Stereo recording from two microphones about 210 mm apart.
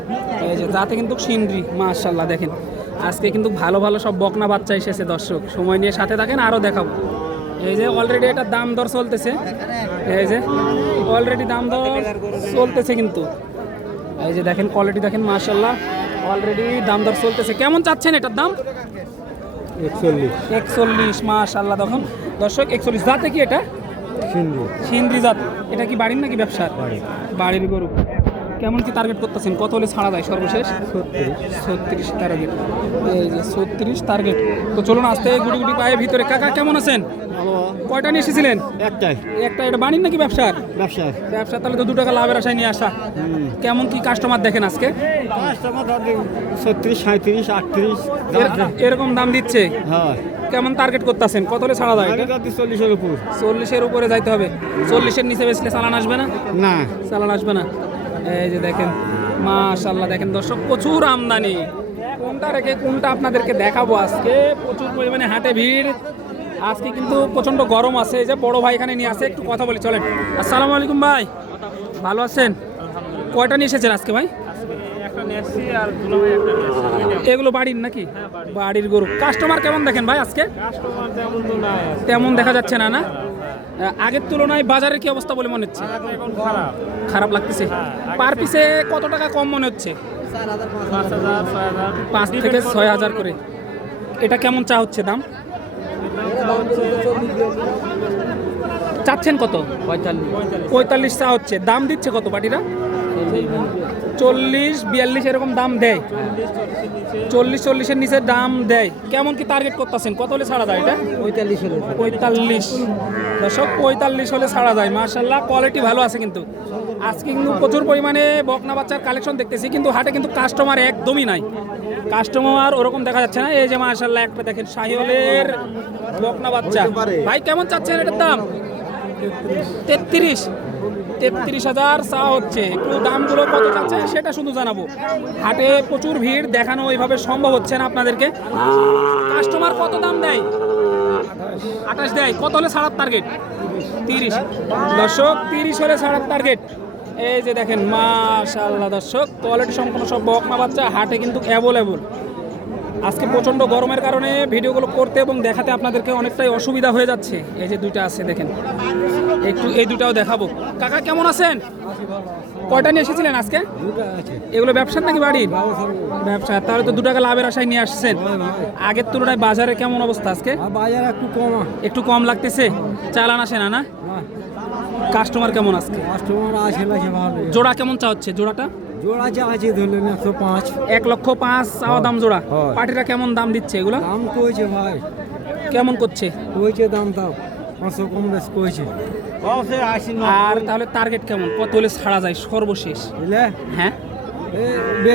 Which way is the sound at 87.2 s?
20° right (ahead or behind).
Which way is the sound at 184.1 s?
55° right (ahead or behind).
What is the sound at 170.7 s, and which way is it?
Speech, 55° right (ahead or behind).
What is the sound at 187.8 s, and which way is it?
Speech, 65° right (ahead or behind).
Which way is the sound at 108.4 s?
15° right (ahead or behind).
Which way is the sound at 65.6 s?
25° right (ahead or behind).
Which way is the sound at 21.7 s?
20° right (ahead or behind).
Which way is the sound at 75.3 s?
5° right (ahead or behind).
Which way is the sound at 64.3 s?
30° right (ahead or behind).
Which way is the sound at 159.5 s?
25° right (ahead or behind).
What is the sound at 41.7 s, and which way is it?
Speech, 15° right (ahead or behind).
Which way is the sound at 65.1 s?
40° right (ahead or behind).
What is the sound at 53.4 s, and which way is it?
Speech, 15° right (ahead or behind).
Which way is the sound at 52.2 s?
50° right (ahead or behind).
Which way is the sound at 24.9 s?
20° right (ahead or behind).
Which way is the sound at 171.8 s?
20° right (ahead or behind).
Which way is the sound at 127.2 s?
20° right (ahead or behind).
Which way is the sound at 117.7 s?
20° right (ahead or behind).